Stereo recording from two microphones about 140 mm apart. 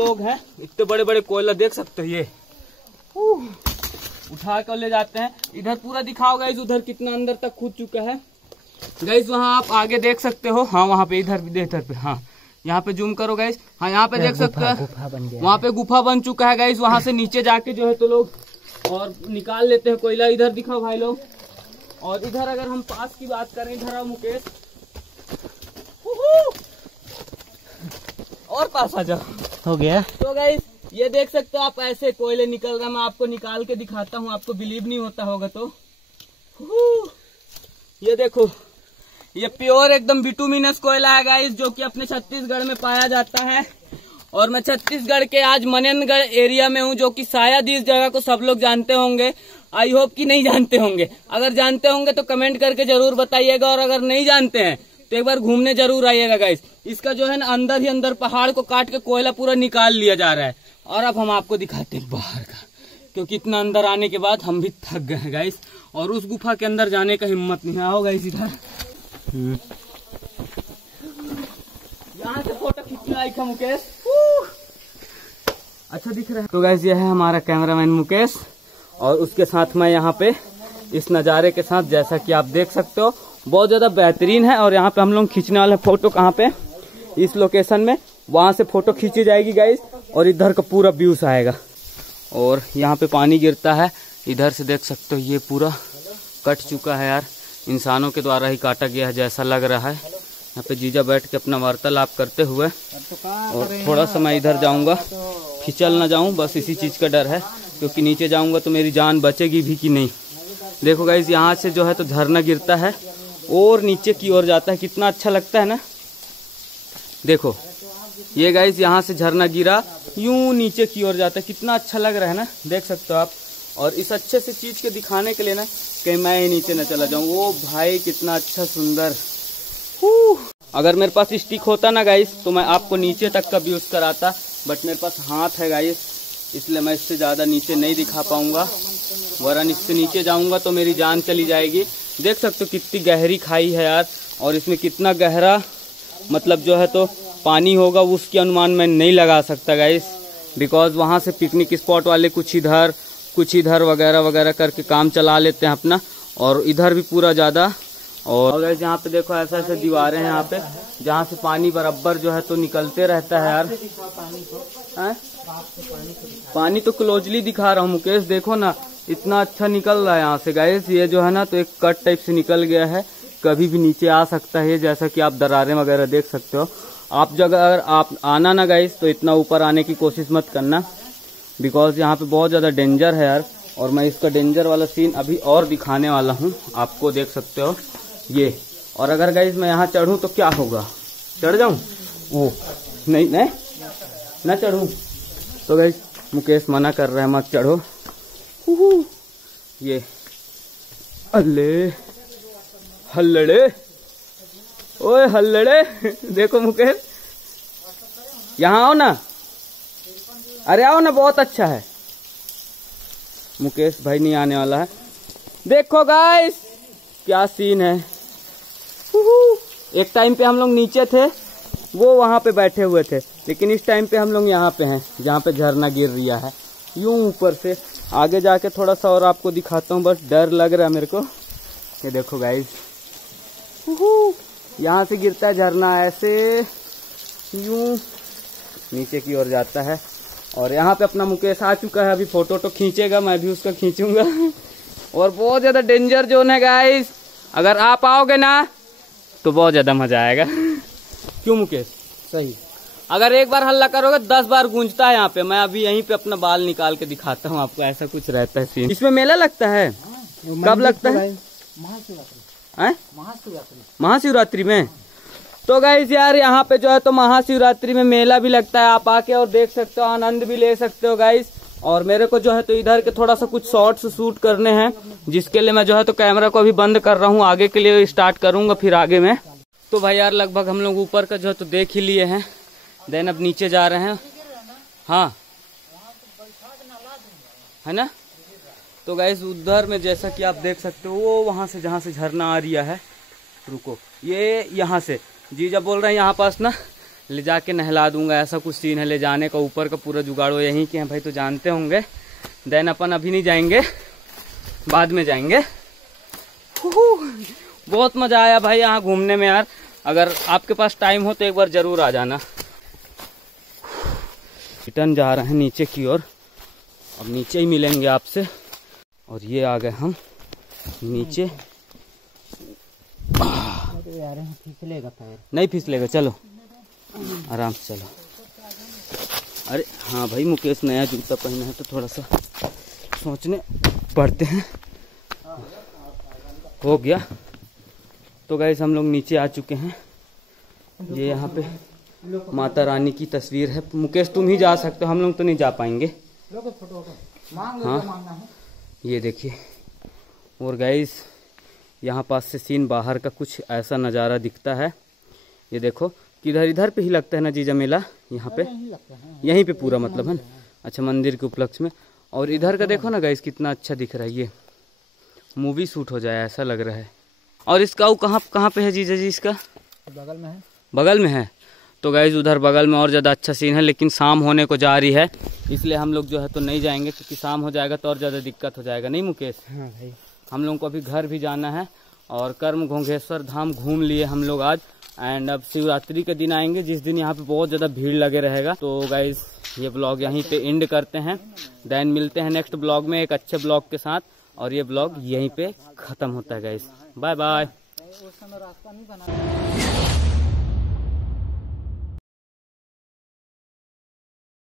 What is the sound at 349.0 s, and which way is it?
A man's voice, 10° left (ahead or behind).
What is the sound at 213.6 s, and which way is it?
Speech, 5° right (ahead or behind).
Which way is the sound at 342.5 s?
15° left (ahead or behind).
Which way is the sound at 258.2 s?
25° right (ahead or behind).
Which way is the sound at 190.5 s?
5° right (ahead or behind).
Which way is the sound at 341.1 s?
10° left (ahead or behind).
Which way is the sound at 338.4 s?
10° left (ahead or behind).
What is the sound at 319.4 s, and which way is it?
Speech, 5° left (ahead or behind).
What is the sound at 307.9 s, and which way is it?
Speech, 10° right (ahead or behind).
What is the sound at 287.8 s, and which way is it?
A man's voice, 15° right (ahead or behind).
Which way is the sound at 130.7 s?
5° right (ahead or behind).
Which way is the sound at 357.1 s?
15° left (ahead or behind).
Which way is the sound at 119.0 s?
15° left (ahead or behind).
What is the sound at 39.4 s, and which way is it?
Speech, 25° left (ahead or behind).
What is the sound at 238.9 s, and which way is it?
A man's voice, 15° left (ahead or behind).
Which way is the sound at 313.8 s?
25° right (ahead or behind).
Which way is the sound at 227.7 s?
10° left (ahead or behind).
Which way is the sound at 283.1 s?
10° right (ahead or behind).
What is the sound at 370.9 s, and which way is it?
Speech, 15° left (ahead or behind).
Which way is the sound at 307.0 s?
25° right (ahead or behind).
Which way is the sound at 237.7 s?
20° left (ahead or behind).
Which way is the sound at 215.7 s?
15° left (ahead or behind).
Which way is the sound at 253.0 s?
Centre (ahead or behind).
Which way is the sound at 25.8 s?
5° right (ahead or behind).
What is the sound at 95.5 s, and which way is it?
Speech, 30° left (ahead or behind).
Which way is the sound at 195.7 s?
20° right (ahead or behind).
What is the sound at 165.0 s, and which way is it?
Speech, 20° right (ahead or behind).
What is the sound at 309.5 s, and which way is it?
Speech, 10° right (ahead or behind).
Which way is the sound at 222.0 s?
10° left (ahead or behind).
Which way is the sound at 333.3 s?
5° left (ahead or behind).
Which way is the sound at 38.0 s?
5° left (ahead or behind).